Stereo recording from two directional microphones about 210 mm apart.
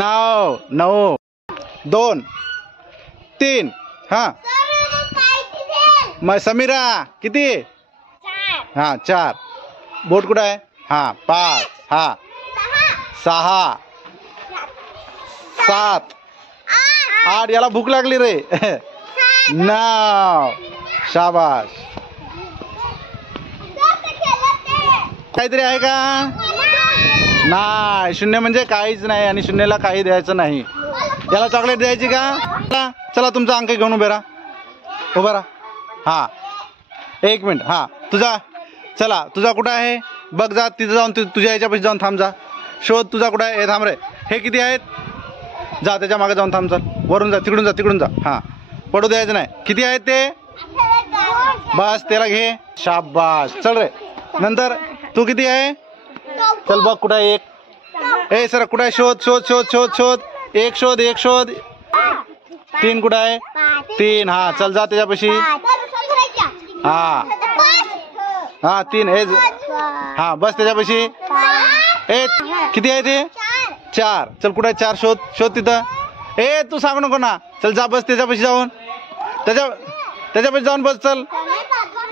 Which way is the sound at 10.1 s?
Centre (ahead or behind).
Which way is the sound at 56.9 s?
10° right (ahead or behind).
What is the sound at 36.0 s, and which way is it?
Speech, 5° left (ahead or behind).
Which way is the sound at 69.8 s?
Centre (ahead or behind).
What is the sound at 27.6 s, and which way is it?
Speech, centre (ahead or behind).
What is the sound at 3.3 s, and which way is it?
Speech, centre (ahead or behind).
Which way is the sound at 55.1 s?
Centre (ahead or behind).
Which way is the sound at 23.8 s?
35° right (ahead or behind).